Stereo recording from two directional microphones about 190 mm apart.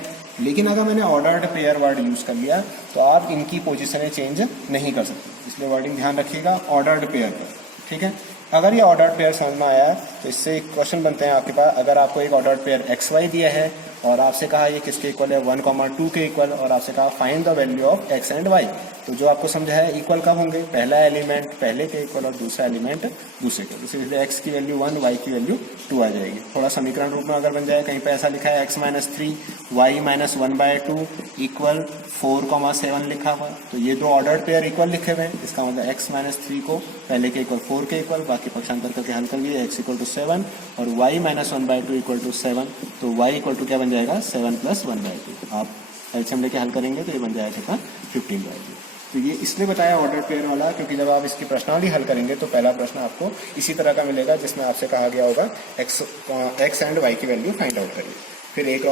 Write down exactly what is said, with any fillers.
लेकिन अगर मैंने ऑर्डर्ड पेयर वर्ड यूज कर लिया तो आप इनकी पोजीशनें चेंज नहीं कर सकते, इसलिए वर्डिंग ध्यान रखिएगा ऑर्डर्ड पेयर पर, ठीक है। अगर ये ऑर्डर्ड पेयर समझ में आया है तो इससे एक क्वेश्चन बनते हैं आपके पास। अगर आपको एक ऑर्डर्ड पेयर एक्स वाई दिया है और आपसे कहा ये किसके इक्वल है, वन कॉमा टू के इक्वल, और आपसे कहा find the value of x and Y, तो जो आपको समझा है इक्वल कब होंगे, पहला एलिमेंट पहले के इक्वल और दूसरा एलिमेंट दूसरे के। इसलिए एक्स की वैल्यू वन, वाई की वैल्यू टू आ जाएगी। थोड़ा समीकरण रूप में अगर बन जाए, कहीं पे ऐसा लिखा है x minus three Y minus one by two equal four comma seven लिखा हुआ, तो ये दो ऑर्डर्ड पेयर इक्वल लिखे हुए हैं, इसका मतलब एक्स माइनस थ्री को पहले के इक्वल फोर के इक्वल, बाकी पक्षांतर करके हल कर लिए, एक्स इक्वल टू सेवन और Y minus one by two equal to seven, तो वाई इक्वल टू क्या बन जाएगा, seven plus one by two. आप एलसीएम लेके हल करेंगे तो ये बन जाएगा कितना, फिफ्टीन बाय टू। तो ये इसलिए बताया ऑर्डर पेयर वाला क्योंकि जब आप इसकी प्रश्नावली हल करेंगे तो पहला प्रश्न आपको इसी तरह का मिलेगा जिसमें आपसे कहा गया होगा एक्स एक्स एंड वाई की वैल्यू फाइंड आउट करिए। फिर एक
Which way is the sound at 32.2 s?
40° right (ahead or behind).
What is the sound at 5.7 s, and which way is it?
Speech, 45° right (ahead or behind).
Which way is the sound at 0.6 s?
30° right (ahead or behind).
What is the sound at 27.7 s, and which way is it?
A man's voice, 50° right (ahead or behind).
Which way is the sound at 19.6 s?
50° right (ahead or behind).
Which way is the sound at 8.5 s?
45° right (ahead or behind).